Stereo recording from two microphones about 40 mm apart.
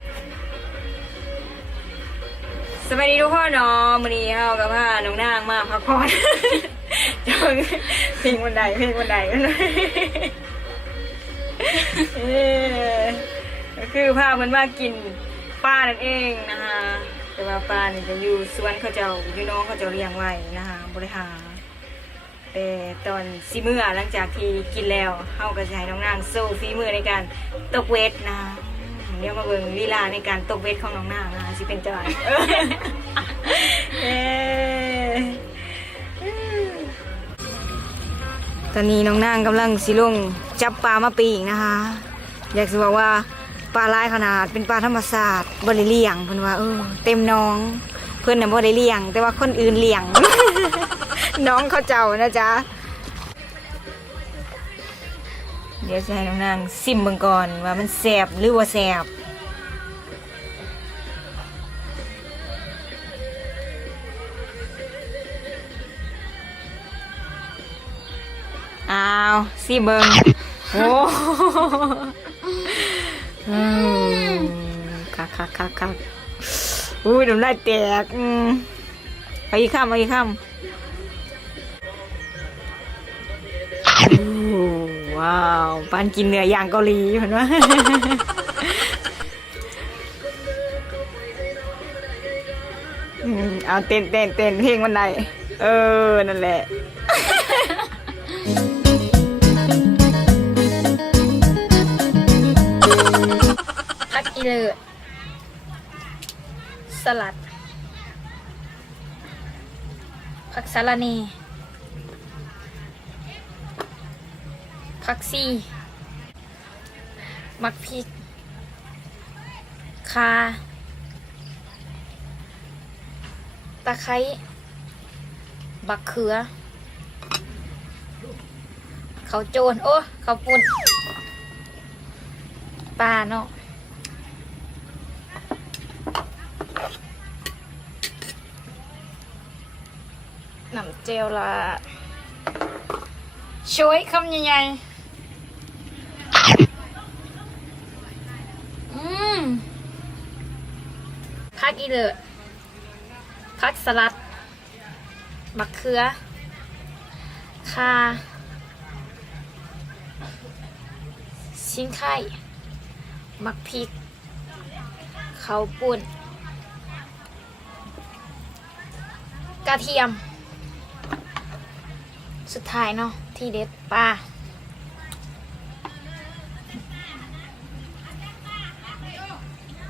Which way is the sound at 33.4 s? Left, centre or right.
Centre.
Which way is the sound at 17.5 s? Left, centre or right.
Centre.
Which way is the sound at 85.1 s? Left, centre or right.
Centre.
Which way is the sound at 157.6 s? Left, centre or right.
Centre.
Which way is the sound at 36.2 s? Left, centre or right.
Left.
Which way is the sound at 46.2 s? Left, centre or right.
Left.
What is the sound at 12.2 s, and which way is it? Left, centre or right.
A man's voice, centre.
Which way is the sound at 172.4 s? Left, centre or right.
Centre.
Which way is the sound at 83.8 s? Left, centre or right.
Centre.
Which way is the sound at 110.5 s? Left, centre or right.
Centre.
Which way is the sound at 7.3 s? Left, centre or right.
Centre.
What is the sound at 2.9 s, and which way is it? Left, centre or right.
A man's voice, centre.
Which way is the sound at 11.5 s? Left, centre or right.
Centre.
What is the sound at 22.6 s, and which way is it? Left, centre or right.
A woman's voice, centre.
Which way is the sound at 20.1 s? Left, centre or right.
Centre.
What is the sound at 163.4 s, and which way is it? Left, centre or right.
A woman's voice, centre.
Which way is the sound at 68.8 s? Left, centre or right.
Centre.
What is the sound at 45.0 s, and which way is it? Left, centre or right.
Speech, centre.